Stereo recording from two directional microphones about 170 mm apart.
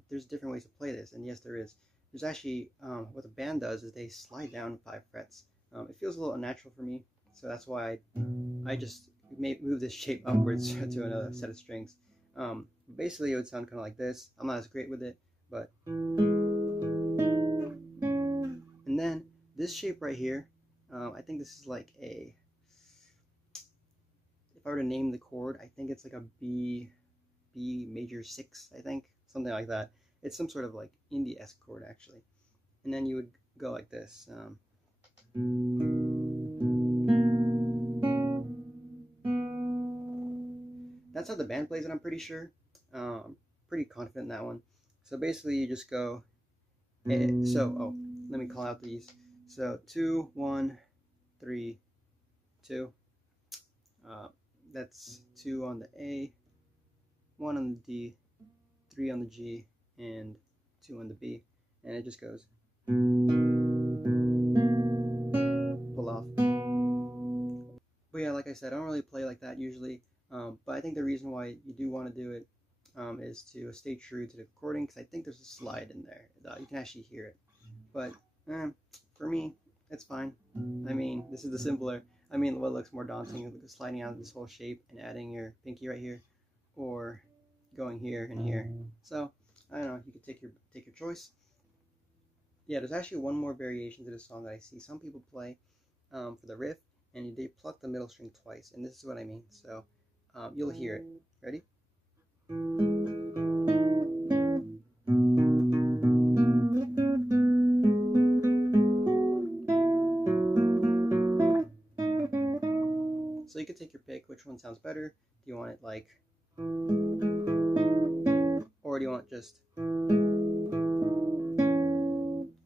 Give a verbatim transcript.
there's different ways to play this, and yes, there is. There's actually, um, what the band does is they slide down five frets. Um, it feels a little unnatural for me, so that's why I, I just may move this shape upwards to another set of strings. Um, basically, it would sound kind of like this. I'm not as great with it, but... And then, this shape right here, um, I think this is like a... If I were to name the chord, I think it's like a B, B major six, I think. Something like that. It's some sort of like indie-esque chord, actually. And then you would go like this. Um, that's how the band plays it, I'm pretty sure. Uh, I'm pretty confident in that one. So basically you just go, eh, so, oh, let me call out these. So two, one, three, two. Uh, that's two on the A, one on the D, three on the G, and two on the B, and it just goes pull off. But yeah, like I said, I don't really play like that usually, um, but I think the reason why you do want to do it um, is to stay true to the recording, because I think there's a slide in there. You can actually hear it, but eh, for me, it's fine. I mean, this is the simpler. I mean, what looks more daunting, sliding out of this whole shape and adding your pinky right here, or going here and here. So I don't know, you could take your take your choice. Yeah, there's actually one more variation to this song that I see some people play um, for the riff, and they pluck the middle string twice, and this is what I mean. So um, you'll hear it. Ready? So you could take your pick. Which one sounds better? Do you want it like, or do you want just,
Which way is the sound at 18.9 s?
Centre (ahead or behind).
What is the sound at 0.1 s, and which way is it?
Speech, centre (ahead or behind).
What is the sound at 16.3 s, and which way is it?
Music, 15° right (ahead or behind).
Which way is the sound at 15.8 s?
15° right (ahead or behind).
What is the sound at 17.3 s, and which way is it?
Guitar, 25° right (ahead or behind).